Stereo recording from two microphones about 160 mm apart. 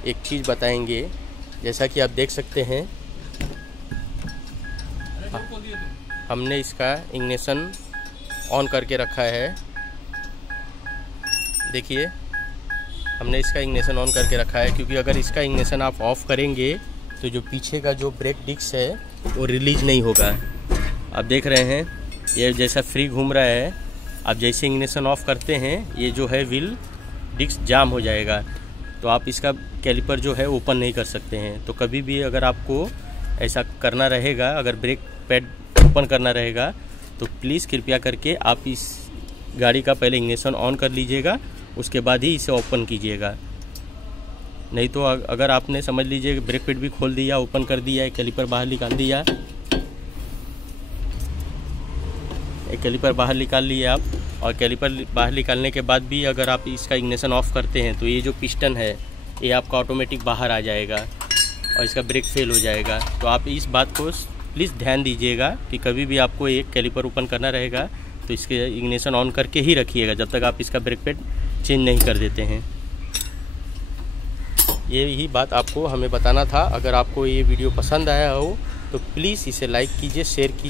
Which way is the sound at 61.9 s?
10° left (ahead or behind).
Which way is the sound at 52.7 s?
15° right (ahead or behind).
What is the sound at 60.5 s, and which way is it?
Clink, 5° left (ahead or behind).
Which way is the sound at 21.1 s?
10° right (ahead or behind).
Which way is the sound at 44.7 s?
15° right (ahead or behind).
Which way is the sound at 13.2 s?
5° right (ahead or behind).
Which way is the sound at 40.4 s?
15° right (ahead or behind).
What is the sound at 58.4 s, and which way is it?
Speech, 10° left (ahead or behind).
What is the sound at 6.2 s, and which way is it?
Speech, 10° right (ahead or behind).